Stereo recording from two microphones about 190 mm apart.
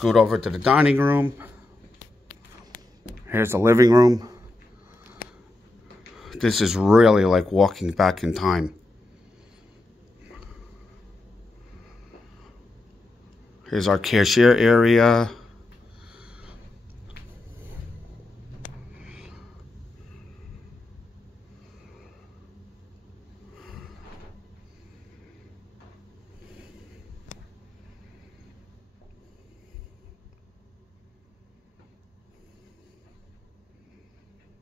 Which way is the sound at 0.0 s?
Centre (ahead or behind).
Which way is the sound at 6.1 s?
Centre (ahead or behind).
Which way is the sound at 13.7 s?
Centre (ahead or behind).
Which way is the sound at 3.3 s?
10° right (ahead or behind).